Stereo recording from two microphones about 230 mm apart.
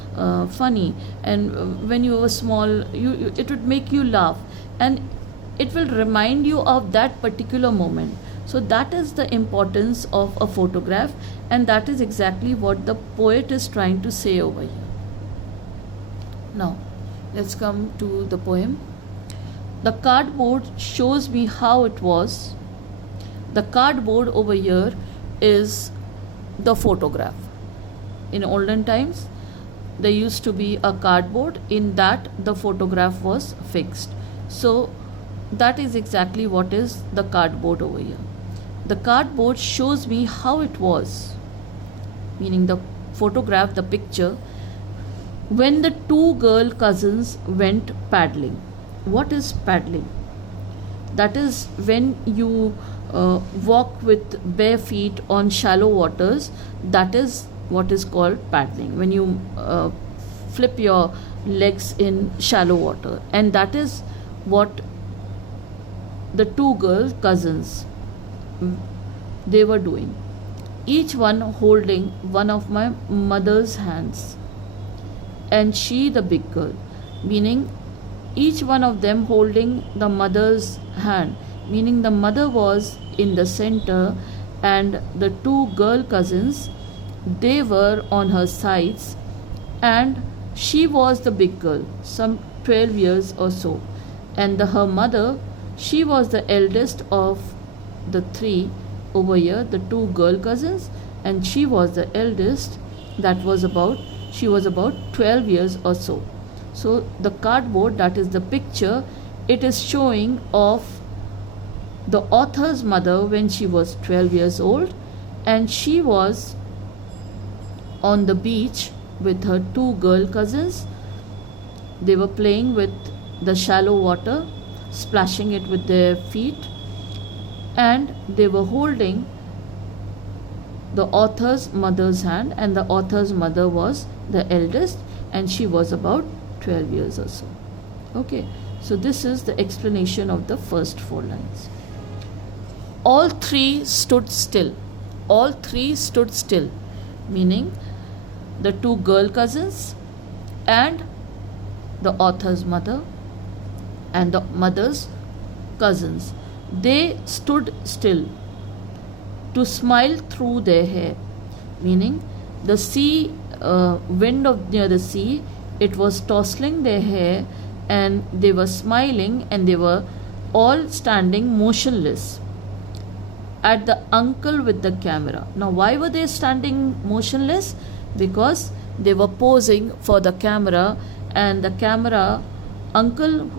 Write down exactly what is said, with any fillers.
uh, funny, and uh, when you were small, you, you it would make you laugh, and it will remind you of that particular moment. So that is the importance of a photograph, and that is exactly what the poet is trying to say over here. Now let's come to the poem. The cardboard shows me how it was. The cardboard over here is the photograph. In olden times, there used to be a cardboard, in that the photograph was fixed. So that is exactly what is the cardboard over here. The cardboard shows me how it was, meaning the photograph, the picture, when the two girl cousins went paddling. What is paddling? That is when you uh, walk with bare feet on shallow waters. That is what is called paddling, when you uh, flip your legs in shallow water. And that is what the two girl cousins, they were doing, each one holding one of my mother's hands, and she the big girl, meaning each one of them holding the mother's hand, meaning the mother was in the center and the two girl cousins, they were on her sides, and she was the big girl, some twelve years or so, and the, her mother, she was the eldest of the three over here, the two girl cousins, and she was the eldest, that was about, she was about twelve years or so. So the cardboard, that is the picture, it is showing of the author's mother when she was twelve years old, and she was on the beach with her two girl cousins. They were playing with the shallow water, splashing it with their feet, and they were holding the author's mother's hand, and the author's mother was the eldest, and she was about twelve years or so. Okay, so this is the explanation of the first four lines. All three stood still. All three stood still, meaning the two girl cousins and the author's mother and the mother's cousins. They stood still to smile through their hair, meaning the sea, uh, wind of near the sea, it was tossing their hair, and they were smiling, and they were all standing motionless at the uncle with the camera. Now why were they standing motionless? Because they were posing for the camera, and the camera uncle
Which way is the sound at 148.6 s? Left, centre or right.
Right.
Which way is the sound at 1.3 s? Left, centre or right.
Right.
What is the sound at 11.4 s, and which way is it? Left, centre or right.
A woman's voice, right.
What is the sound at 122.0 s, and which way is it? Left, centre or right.
A woman's voice, right.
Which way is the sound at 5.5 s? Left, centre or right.
Right.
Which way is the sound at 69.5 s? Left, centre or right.
Right.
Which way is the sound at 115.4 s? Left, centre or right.
Right.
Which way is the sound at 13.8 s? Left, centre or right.
Right.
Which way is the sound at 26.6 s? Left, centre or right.
Right.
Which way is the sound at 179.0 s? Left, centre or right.
Right.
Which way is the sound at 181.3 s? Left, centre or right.
Right.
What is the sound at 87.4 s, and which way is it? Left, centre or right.
A woman's voice, right.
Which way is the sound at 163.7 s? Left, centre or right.
Right.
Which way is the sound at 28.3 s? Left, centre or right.
Right.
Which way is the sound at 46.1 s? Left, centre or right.
Right.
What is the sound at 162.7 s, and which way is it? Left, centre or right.
A woman's voice, right.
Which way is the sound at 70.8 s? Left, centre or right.
Right.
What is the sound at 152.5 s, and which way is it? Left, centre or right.
Speech, right.